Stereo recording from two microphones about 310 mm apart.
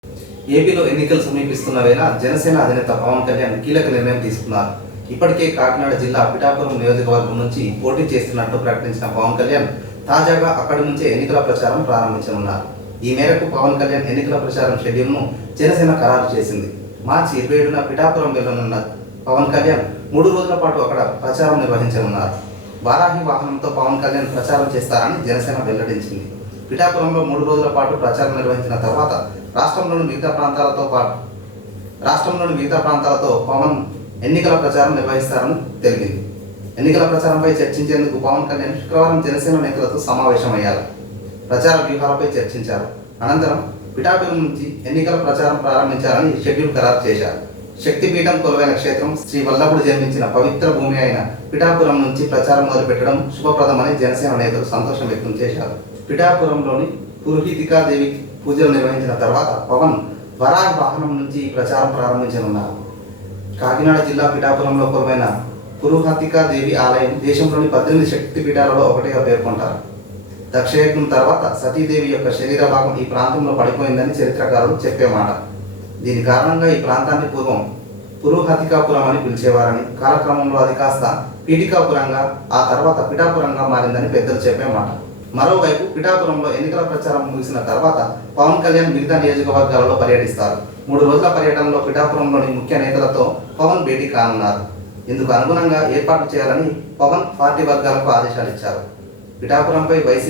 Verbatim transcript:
ఏపీలో ఎన్నికలు సమీపిస్తున్న వేళ జనసేన అధినేత పవన్ కళ్యాణ్ కీలక నిర్ణయం తీసుకున్నారు. ఇప్పటికే కాకినాడ జిల్లా పిఠాపురం నియోజకవర్గం నుంచి పోటీ చేస్తున్నట్టు ప్రకటించిన పవన్ కళ్యాణ్ తాజాగా అక్కడి నుంచే ఎన్నికల ప్రచారం ప్రారంభించనున్నారు. ఈ మేరకు పవన్ కళ్యాణ్ ఎన్నికల ప్రచారం షెడ్యూల్ను జనసేన ఖరారు చేసింది. మార్చి ఇరవై ఏడున పిఠాపురం వెళ్లనున్న పవన్ కళ్యాణ్ మూడు రోజుల పాటు అక్కడ ప్రచారం నిర్వహించనున్నారు. వారాహి వాహనంతో పవన్ కళ్యాణ్ ప్రచారం చేస్తారని జనసేన వెల్లడించింది. పిఠాపురంలో మూడు రోజుల పాటు ప్రచారం నిర్వహించిన తర్వాత రాష్ట్రంలోని మిగతా ప్రాంతాలతో పాటు రాష్ట్రంలోని మిగతా ప్రాంతాలతో పవన్ ఎన్నికల ప్రచారం నిర్వహిస్తారని తెలిపింది. ఎన్నికల ప్రచారంపై చర్చించేందుకు పవన్ కళ్యాణ్ శుక్రవారం జనసేన నేతలతో సమావేశమయ్యారు. ప్రచార వ్యూహాలపై చర్చించారు. అనంతరం పిఠాపురం నుంచి ఎన్నికల ప్రచారం ప్రారంభించాలని షెడ్యూల్ ఖరారు చేశారు. శక్తిపీఠం కొలువైన క్షేత్రం శ్రీ వల్లభుడు జన్మించిన పవిత్ర భూమి అయిన పిఠాపురం నుంచి ప్రచారం మొదలుపెట్టడం శుభప్రదమని జనసేన నేతలు సంతోషం వ్యక్తం చేశారు. పిఠాపురంలోని పురోహితికాదేవి పూజలు నిర్వహించిన తర్వాత పవన్ వరాహి వాహనం నుంచి ప్రచారం ప్రారంభించనున్నారు. కాకినాడ జిల్లా పిఠాపురంలో కొలువైన పురోహితికాదేవి ఆలయం దేశంలోని పద్దెనిమిది శక్తి పీఠాలలో ఒకటిగా పేర్కొంటారు. దక్షయజ్ఞం తర్వాత సతీదేవి యొక్క శరీర భాగం ఈ ప్రాంతంలో పడిపోయిందని చరిత్రకారులు చెప్పే మాట. దీని కారణంగా ఈ ప్రాంతాన్ని పూర్వం పురోహితికాపురం అని పిలిచేవారని, కాలక్రమంలో అది కాస్త పీఠికాపురంగా, ఆ తర్వాత పిఠాపురంగా మారిందని పెద్దలు చెప్పే మాట. మరోవైపు పిఠాపురంలో ఎన్నికల ప్రచారం ముగిసిన తర్వాత పవన్ కళ్యాణ్ మిగతా నియోజకవర్గాలలో పర్యటిస్తారు. మూడు రోజుల పర్యటనలో పిఠాపురంలోని ముఖ్య నేతలతో పవన్ భేటీ కానున్నారు. ఇందుకు అనుగుణంగా ఏర్పాట్లు చేయాలని పవన్ పార్టీ వర్గాలకు ఆదేశాలు ఇచ్చారు. పిఠాపురంపై వైసీపీ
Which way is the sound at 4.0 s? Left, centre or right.
Centre.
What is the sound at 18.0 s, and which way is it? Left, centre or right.
Speech, centre.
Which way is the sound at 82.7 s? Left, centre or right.
Centre.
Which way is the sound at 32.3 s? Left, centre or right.
Centre.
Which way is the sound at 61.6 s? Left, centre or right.
Centre.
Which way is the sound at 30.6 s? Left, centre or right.
Centre.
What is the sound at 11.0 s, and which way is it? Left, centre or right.
A man's voice, centre.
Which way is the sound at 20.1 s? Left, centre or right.
Centre.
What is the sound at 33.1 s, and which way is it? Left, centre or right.
A man's voice, right.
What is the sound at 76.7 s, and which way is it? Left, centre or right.
A man's voice, centre.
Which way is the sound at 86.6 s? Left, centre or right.
Centre.